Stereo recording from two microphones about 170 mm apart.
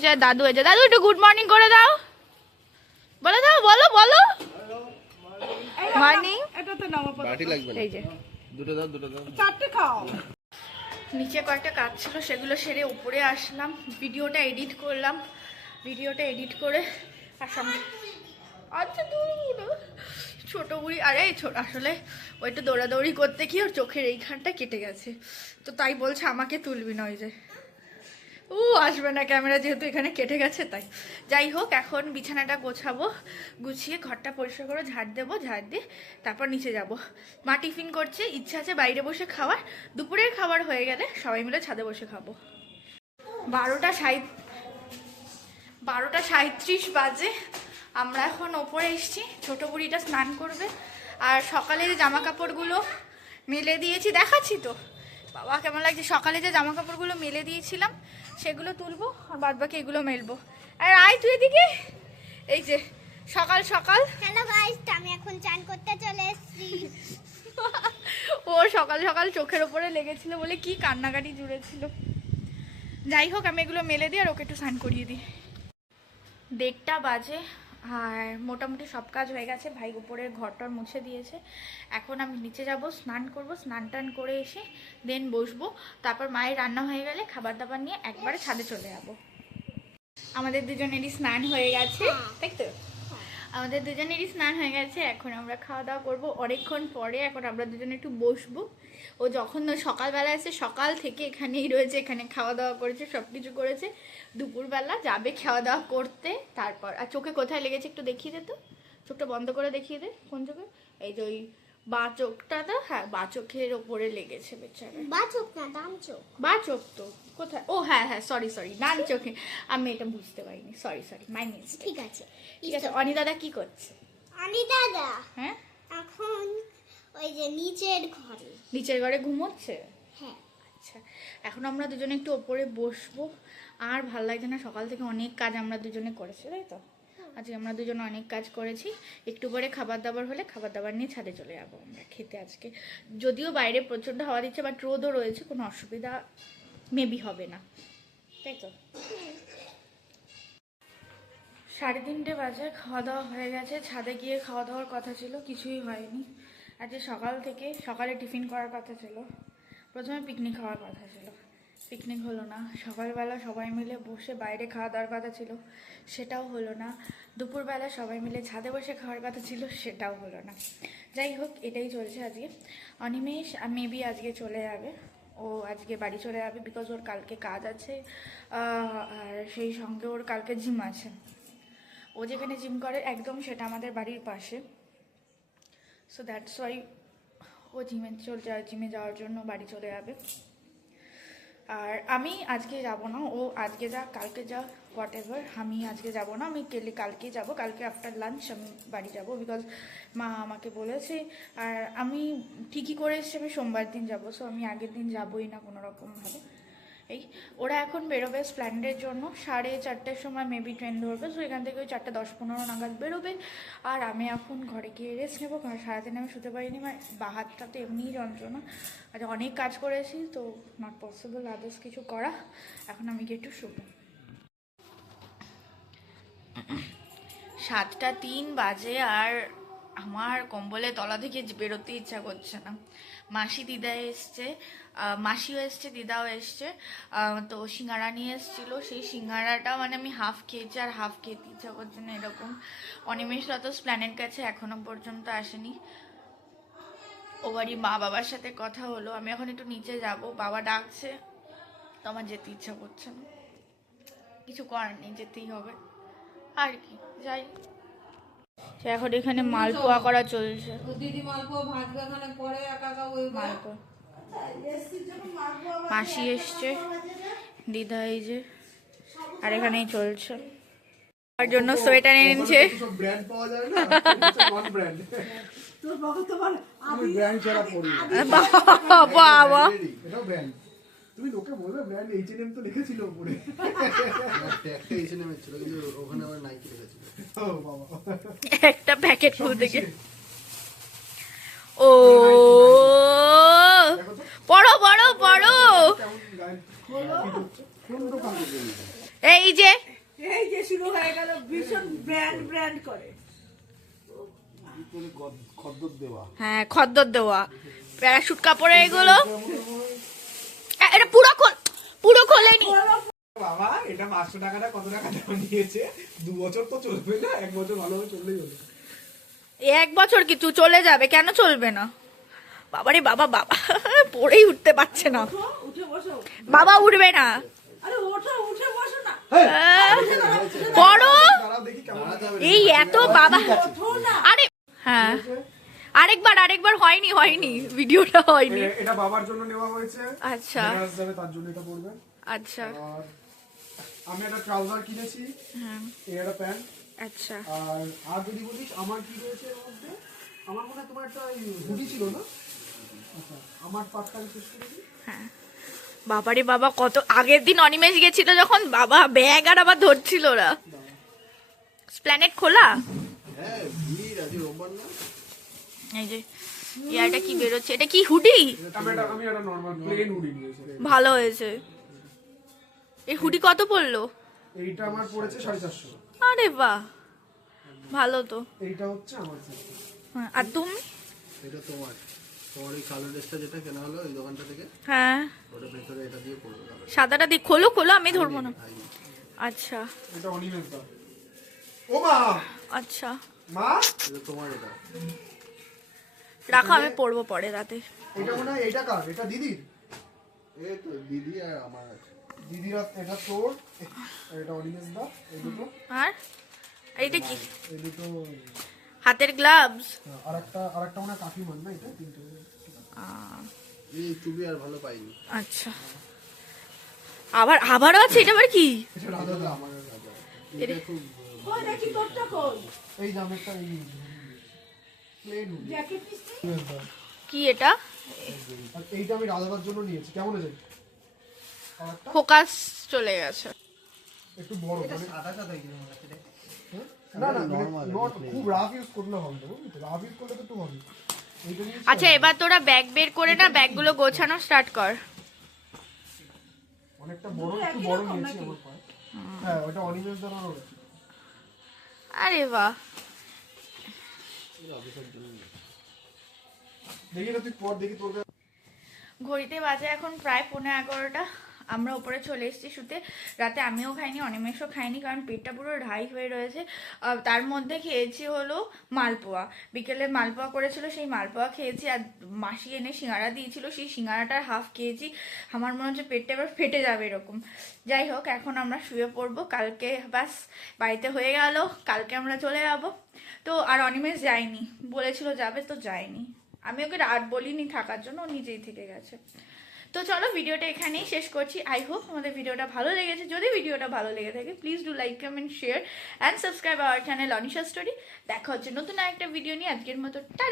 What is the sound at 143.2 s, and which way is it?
A woman's voice, 5° right (ahead or behind).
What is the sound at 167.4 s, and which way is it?
A woman's voice, 5° right (ahead or behind).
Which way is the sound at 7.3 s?
85° right.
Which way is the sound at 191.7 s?
Centre (ahead or behind).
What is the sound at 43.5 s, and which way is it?
A woman's voice, 5° right (ahead or behind).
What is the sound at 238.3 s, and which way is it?
A woman's voice, 10° right (ahead or behind).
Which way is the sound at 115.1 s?
20° right (ahead or behind).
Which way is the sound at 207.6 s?
Centre (ahead or behind).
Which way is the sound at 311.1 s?
25° right (ahead or behind).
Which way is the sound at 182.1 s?
Centre (ahead or behind).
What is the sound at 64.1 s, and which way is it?
A child's voice, 15° right (ahead or behind).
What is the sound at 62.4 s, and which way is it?
Speech, 10° left (ahead or behind).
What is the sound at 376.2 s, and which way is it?
A woman's voice, centre (ahead or behind).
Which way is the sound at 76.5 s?
5° right (ahead or behind).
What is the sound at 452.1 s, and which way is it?
A woman's voice, 15° right (ahead or behind).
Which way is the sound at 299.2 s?
5° right (ahead or behind).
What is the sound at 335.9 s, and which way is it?
A woman's voice, centre (ahead or behind).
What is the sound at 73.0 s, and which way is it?
A woman's voice, centre (ahead or behind).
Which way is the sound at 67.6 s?
20° left (ahead or behind).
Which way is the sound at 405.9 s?
Centre (ahead or behind).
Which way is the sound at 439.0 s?
35° right (ahead or behind).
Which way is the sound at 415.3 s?
10° right (ahead or behind).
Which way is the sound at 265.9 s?
Centre (ahead or behind).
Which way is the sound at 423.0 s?
20° right (ahead or behind).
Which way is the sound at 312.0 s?
40° right (ahead or behind).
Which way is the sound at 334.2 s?
5° left (ahead or behind).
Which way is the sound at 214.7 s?
10° right (ahead or behind).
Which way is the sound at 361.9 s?
5° right (ahead or behind).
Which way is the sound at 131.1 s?
Centre (ahead or behind).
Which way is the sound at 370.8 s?
Centre (ahead or behind).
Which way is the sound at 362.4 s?
10° right (ahead or behind).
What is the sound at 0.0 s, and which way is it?
A woman's voice, 5° right (ahead or behind).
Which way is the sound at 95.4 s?
Centre (ahead or behind).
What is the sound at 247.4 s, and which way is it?
Speech, 5° right (ahead or behind).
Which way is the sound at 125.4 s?
Centre (ahead or behind).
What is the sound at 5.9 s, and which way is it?
A woman's voice, 10° right (ahead or behind).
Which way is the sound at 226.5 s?
5° right (ahead or behind).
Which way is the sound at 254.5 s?
5° right (ahead or behind).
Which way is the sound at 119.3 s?
Centre (ahead or behind).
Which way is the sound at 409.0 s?
5° right (ahead or behind).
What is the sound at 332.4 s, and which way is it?
Speech, centre (ahead or behind).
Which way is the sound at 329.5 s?
Centre (ahead or behind).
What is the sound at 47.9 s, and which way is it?
A woman's voice, 5° right (ahead or behind).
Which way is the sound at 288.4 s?
10° right (ahead or behind).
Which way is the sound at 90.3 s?
Centre (ahead or behind).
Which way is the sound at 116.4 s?
Centre (ahead or behind).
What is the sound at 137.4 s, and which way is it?
A woman's voice, centre (ahead or behind).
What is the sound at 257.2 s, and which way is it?
Speech, 5° right (ahead or behind).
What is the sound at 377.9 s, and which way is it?
A woman's voice, centre (ahead or behind).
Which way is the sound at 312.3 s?
20° right (ahead or behind).